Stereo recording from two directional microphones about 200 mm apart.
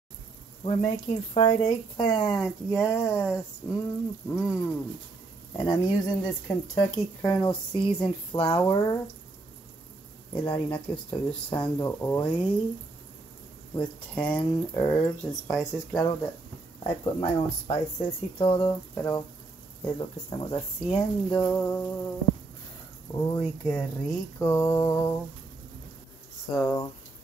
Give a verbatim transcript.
We're making fried eggplant. Yes. Mm-hmm. And I'm using this Kentucky Kernel seasoned flour. Es la harina que estoy usando hoy. With ten herbs and spices. Claro that I put my own spices y todo. Pero es lo que estamos haciendo. Uy, qué rico. So,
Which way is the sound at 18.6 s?
15° left (ahead or behind).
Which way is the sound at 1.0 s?
30° left (ahead or behind).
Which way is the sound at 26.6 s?
15° left (ahead or behind).